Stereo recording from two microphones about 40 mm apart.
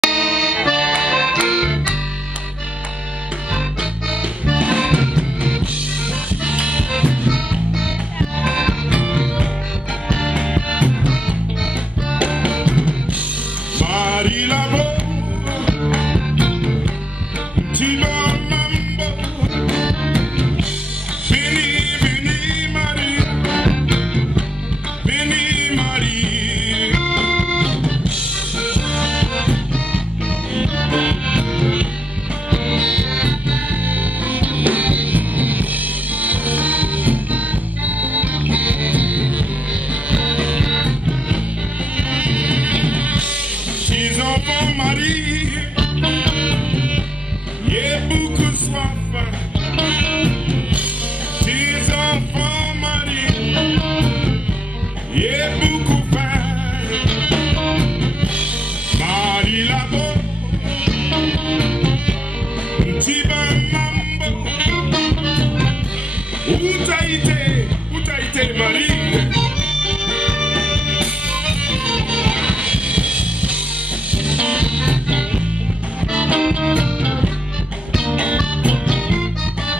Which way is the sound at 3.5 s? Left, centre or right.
Right.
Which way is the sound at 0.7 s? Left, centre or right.
Right.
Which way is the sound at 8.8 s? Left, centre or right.
Right.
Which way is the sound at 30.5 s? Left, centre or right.
Right.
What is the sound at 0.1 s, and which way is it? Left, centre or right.
Accordion, centre.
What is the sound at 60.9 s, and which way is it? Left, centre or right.
Music, right.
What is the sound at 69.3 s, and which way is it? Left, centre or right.
Music, right.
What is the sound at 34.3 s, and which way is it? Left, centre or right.
Music, right.